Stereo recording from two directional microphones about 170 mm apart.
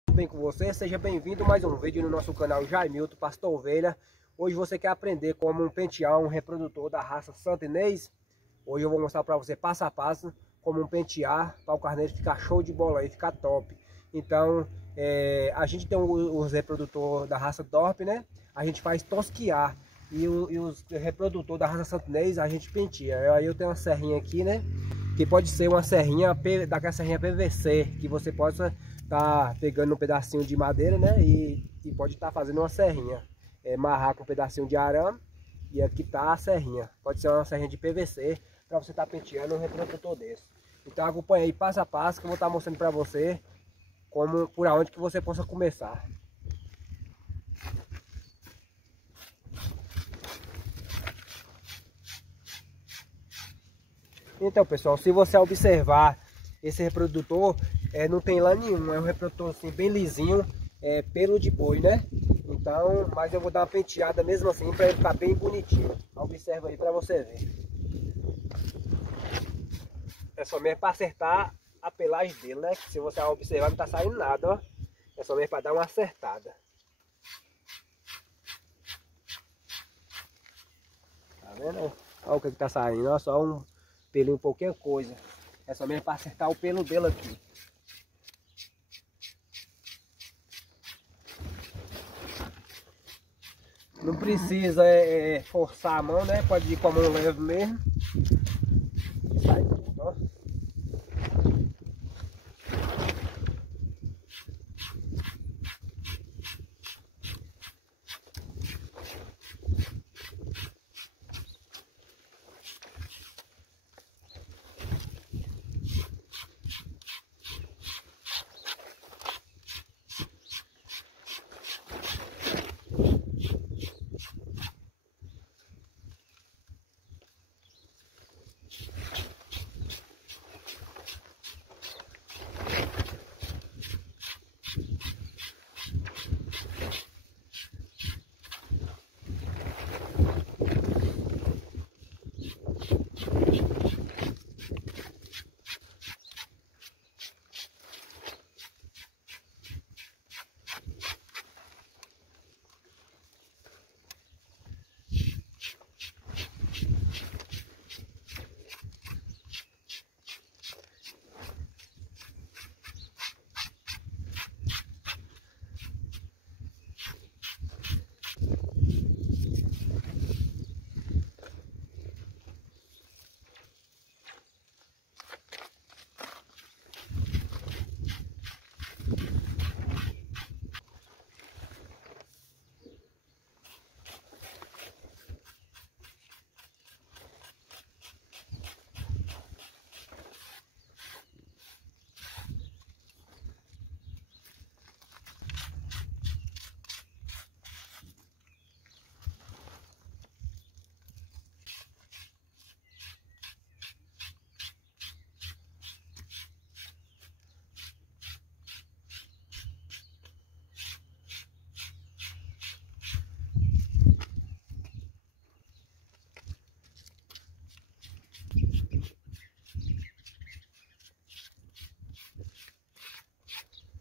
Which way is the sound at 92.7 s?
5° right (ahead or behind).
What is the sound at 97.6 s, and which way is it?
Speech, 5° right (ahead or behind).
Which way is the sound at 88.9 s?
5° left (ahead or behind).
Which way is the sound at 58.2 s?
20° left (ahead or behind).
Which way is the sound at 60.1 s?
30° left (ahead or behind).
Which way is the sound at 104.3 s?
10° right (ahead or behind).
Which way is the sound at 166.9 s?
10° right (ahead or behind).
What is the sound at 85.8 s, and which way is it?
Speech, 5° right (ahead or behind).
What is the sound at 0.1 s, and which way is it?
Speech, 20° right (ahead or behind).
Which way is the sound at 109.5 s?
Centre (ahead or behind).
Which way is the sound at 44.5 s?
10° right (ahead or behind).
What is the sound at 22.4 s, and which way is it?
Speech, 20° right (ahead or behind).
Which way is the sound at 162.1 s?
5° left (ahead or behind).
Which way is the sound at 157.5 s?
Centre (ahead or behind).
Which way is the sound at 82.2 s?
10° right (ahead or behind).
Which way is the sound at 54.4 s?
15° left (ahead or behind).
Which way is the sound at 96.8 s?
15° right (ahead or behind).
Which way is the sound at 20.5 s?
5° right (ahead or behind).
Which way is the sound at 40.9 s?
20° right (ahead or behind).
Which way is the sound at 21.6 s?
20° right (ahead or behind).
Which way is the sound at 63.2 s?
20° left (ahead or behind).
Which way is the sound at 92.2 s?
15° right (ahead or behind).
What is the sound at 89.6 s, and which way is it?
Rub, 5° left (ahead or behind).